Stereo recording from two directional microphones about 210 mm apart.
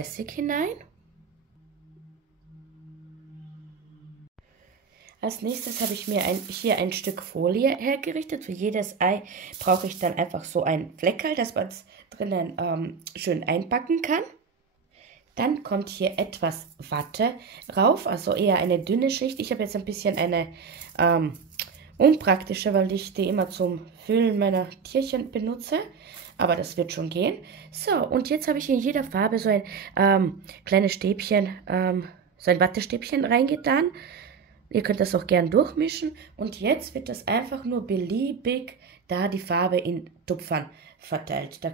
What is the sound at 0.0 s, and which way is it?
Speech, 40° right (ahead or behind).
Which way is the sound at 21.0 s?
50° right (ahead or behind).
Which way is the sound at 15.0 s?
35° right (ahead or behind).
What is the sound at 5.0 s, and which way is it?
Speech, 50° right (ahead or behind).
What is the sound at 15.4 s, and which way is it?
Speech, 50° right (ahead or behind).